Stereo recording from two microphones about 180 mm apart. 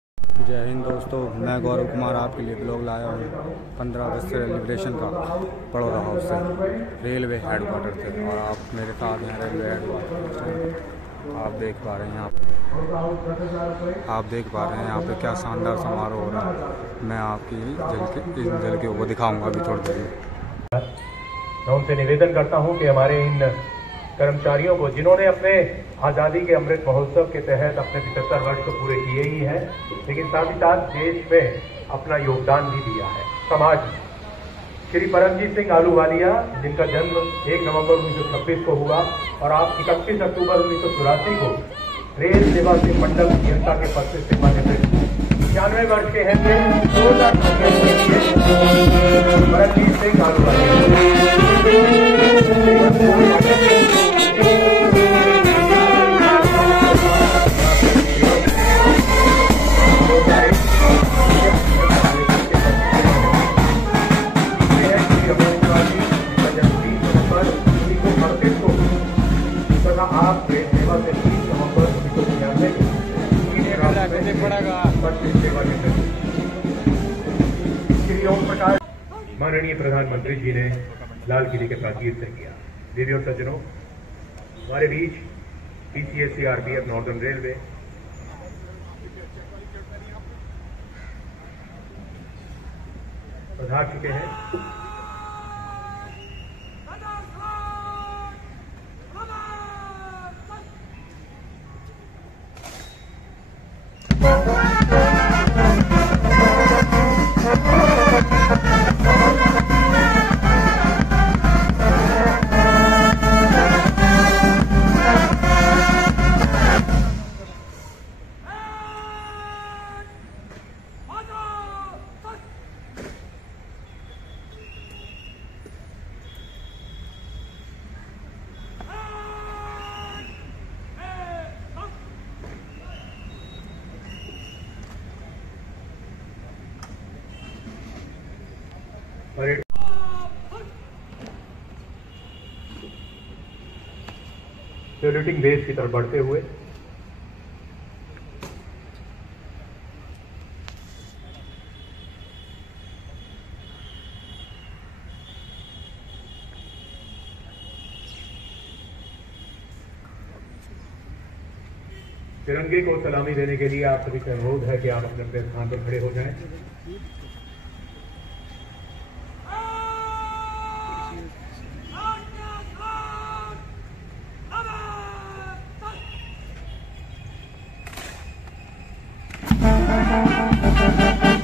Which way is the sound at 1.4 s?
35° left (ahead or behind).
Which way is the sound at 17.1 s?
5° left (ahead or behind).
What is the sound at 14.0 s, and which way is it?
A man's voice, centre (ahead or behind).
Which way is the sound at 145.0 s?
15° left (ahead or behind).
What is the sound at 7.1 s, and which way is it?
Speech, 25° left (ahead or behind).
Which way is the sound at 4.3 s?
25° left (ahead or behind).